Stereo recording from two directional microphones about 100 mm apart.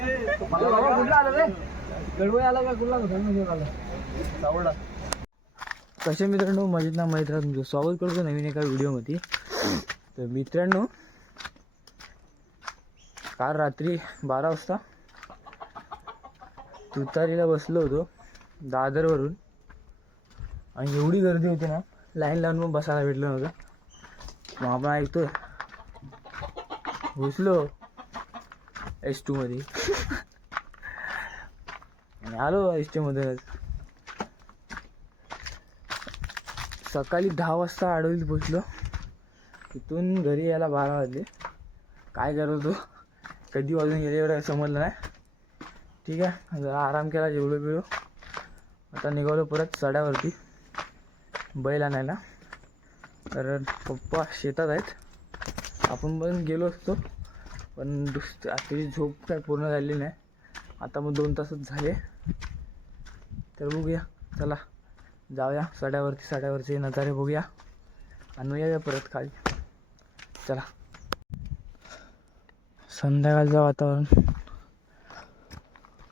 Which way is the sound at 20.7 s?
35° right (ahead or behind).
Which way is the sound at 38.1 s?
25° right (ahead or behind).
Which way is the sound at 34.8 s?
5° left (ahead or behind).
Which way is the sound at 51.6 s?
30° right (ahead or behind).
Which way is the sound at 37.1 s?
20° right (ahead or behind).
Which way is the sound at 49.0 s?
25° right (ahead or behind).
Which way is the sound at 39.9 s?
35° right (ahead or behind).